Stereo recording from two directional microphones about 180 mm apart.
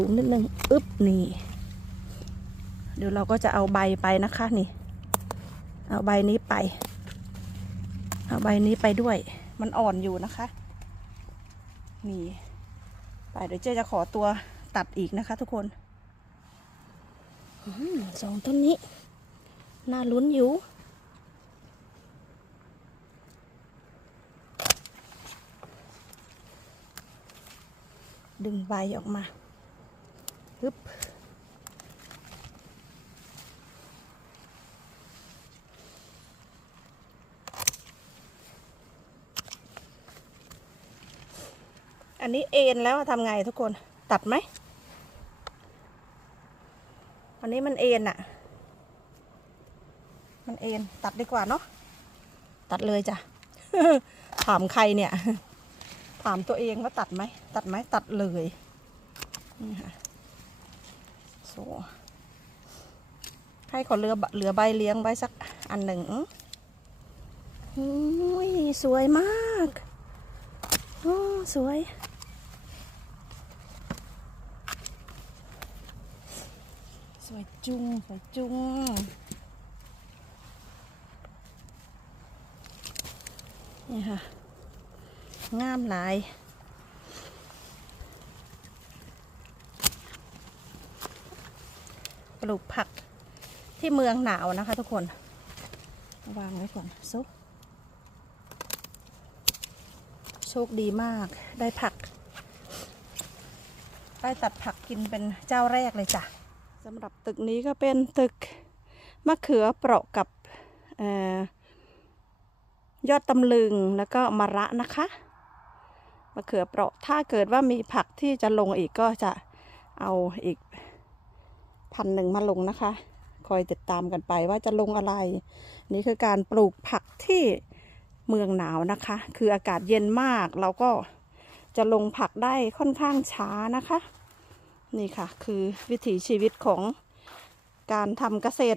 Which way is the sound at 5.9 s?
15° left (ahead or behind).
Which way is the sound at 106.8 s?
Centre (ahead or behind).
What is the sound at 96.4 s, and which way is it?
Speech, 40° left (ahead or behind).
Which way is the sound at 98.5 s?
30° left (ahead or behind).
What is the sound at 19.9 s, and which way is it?
Speech, 35° left (ahead or behind).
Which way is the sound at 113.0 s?
10° left (ahead or behind).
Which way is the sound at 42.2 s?
Centre (ahead or behind).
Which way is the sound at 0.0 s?
25° right (ahead or behind).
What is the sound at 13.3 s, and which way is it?
Speech, centre (ahead or behind).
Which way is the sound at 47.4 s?
10° left (ahead or behind).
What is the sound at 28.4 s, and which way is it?
A woman's voice, 20° left (ahead or behind).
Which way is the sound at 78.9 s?
60° left (ahead or behind).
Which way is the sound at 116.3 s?
5° left (ahead or behind).